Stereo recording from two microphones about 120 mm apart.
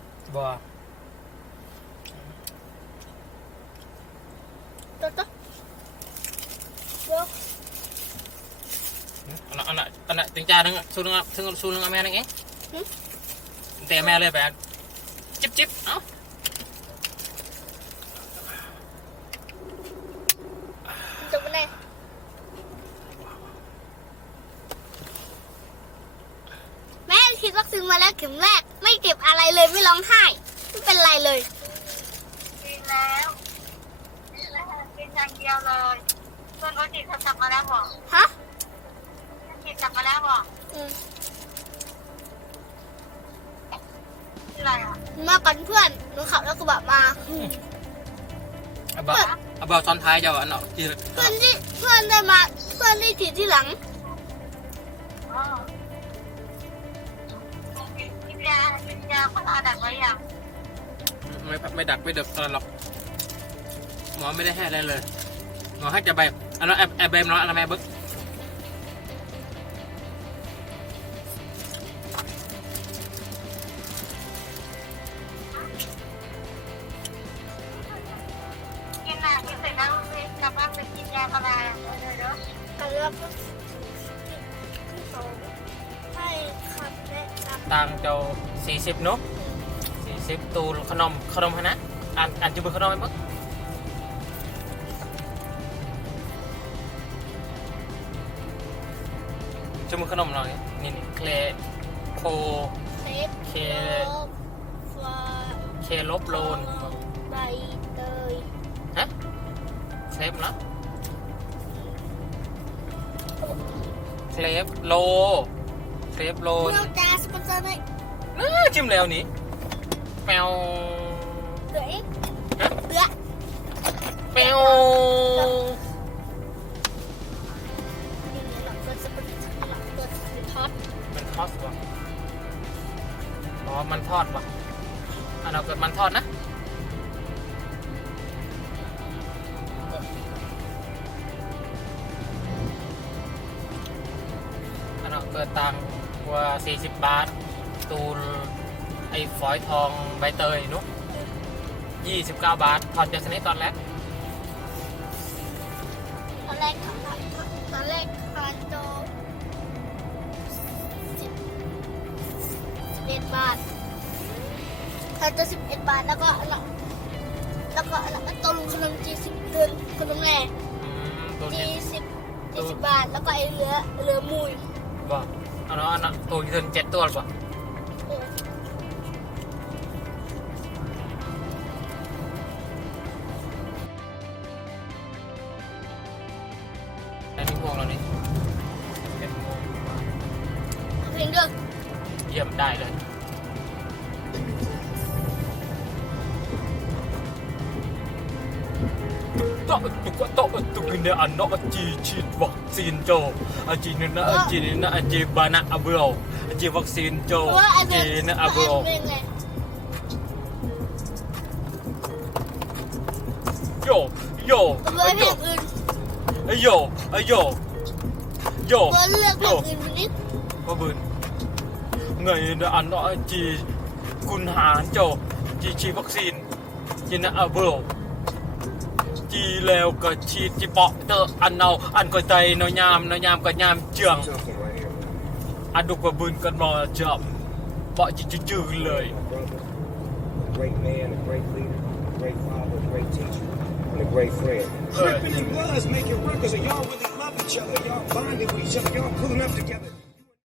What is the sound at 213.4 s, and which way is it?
Music, centre (ahead or behind).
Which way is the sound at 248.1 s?
35° left (ahead or behind).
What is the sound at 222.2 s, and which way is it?
Speech, centre (ahead or behind).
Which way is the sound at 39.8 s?
60° left (ahead or behind).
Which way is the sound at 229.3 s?
Centre (ahead or behind).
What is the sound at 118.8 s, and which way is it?
Speech, centre (ahead or behind).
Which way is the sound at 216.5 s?
Centre (ahead or behind).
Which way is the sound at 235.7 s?
Centre (ahead or behind).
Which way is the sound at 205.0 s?
Centre (ahead or behind).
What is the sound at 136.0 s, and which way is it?
Speech, 5° right (ahead or behind).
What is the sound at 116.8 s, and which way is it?
Child singing, 55° right (ahead or behind).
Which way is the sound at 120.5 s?
5° left (ahead or behind).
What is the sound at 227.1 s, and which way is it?
Speech, centre (ahead or behind).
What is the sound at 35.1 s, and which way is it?
Speech, 55° left (ahead or behind).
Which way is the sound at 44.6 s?
60° left (ahead or behind).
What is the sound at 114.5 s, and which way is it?
Speech, 5° right (ahead or behind).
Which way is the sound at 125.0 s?
Centre (ahead or behind).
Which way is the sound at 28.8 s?
15° right (ahead or behind).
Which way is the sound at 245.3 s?
25° right (ahead or behind).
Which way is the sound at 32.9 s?
55° left (ahead or behind).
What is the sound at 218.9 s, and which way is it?
Speech, 55° right (ahead or behind).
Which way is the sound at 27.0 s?
20° right (ahead or behind).